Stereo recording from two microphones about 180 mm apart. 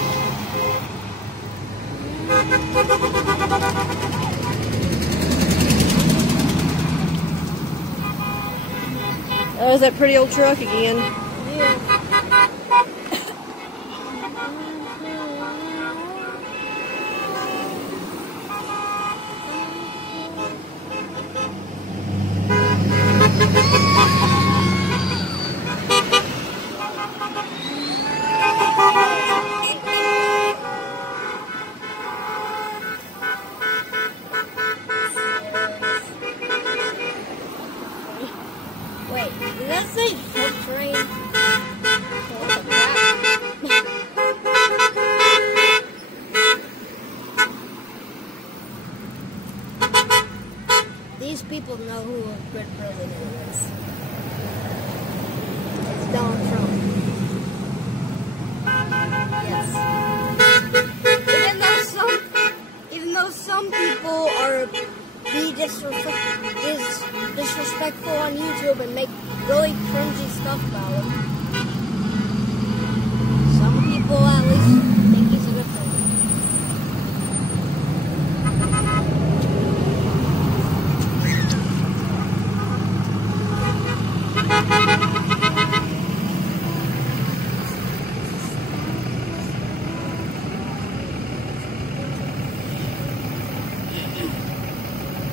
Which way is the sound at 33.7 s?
15° left (ahead or behind).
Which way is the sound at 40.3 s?
10° left (ahead or behind).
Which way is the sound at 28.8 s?
15° right (ahead or behind).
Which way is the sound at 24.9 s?
Centre (ahead or behind).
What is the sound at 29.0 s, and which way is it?
Vehicle, centre (ahead or behind).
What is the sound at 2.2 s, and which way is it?
Car, 60° right (ahead or behind).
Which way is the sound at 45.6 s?
5° right (ahead or behind).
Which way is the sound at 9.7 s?
35° left (ahead or behind).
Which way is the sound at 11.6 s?
60° right (ahead or behind).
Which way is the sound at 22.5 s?
55° right (ahead or behind).